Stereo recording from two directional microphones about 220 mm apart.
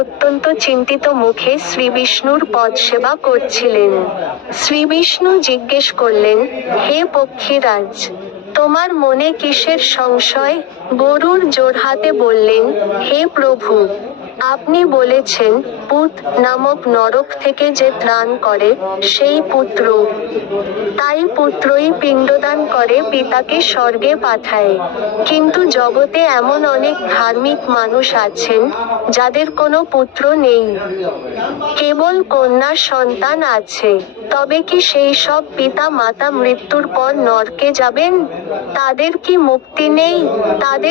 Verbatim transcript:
অত্যন্ত চিন্তিত মুখে শ্রীবিষ্ণুর পদসেবা করছিলেন। শ্রীবিষ্ণু জিজ্ঞেস করলেন, হে পক্ষীরাজ, তোমার মনে কিসের সংশয়? গরুড় জোড়হাতে বললেন, হে প্রভু, আপনি বলেছেন পুত নামক নরক থেকে যে ত্রাণ করে সেই পুত্র, তাই পুত্রই পিণ্ডদান করে পিতাকে স্বর্গে পাঠায়। কিন্তু জগতে এমন অনেক ধার্মিক মানুষ আছেন যাদের কোনো পুত্র নেই, কেবল কন্যা সন্তান আছে। তবে কি সেই সব পিতা মাতা মৃত্যুর পর নরকে যাবেন? তাদের কি মুক্তি নেই? তাদের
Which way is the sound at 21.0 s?
45° left (ahead or behind).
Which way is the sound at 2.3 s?
45° left (ahead or behind).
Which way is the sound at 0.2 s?
45° left (ahead or behind).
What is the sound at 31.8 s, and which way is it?
Speech, 45° left (ahead or behind).